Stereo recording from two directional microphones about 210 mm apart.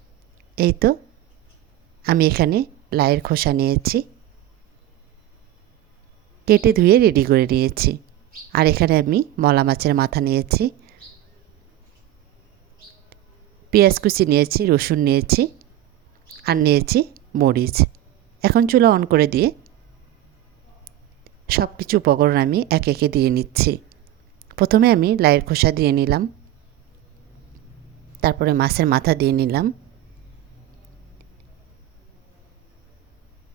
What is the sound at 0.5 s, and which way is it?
Speech, 45° right (ahead or behind).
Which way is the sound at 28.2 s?
50° right (ahead or behind).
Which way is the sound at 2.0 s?
45° right (ahead or behind).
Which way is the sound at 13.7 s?
45° right (ahead or behind).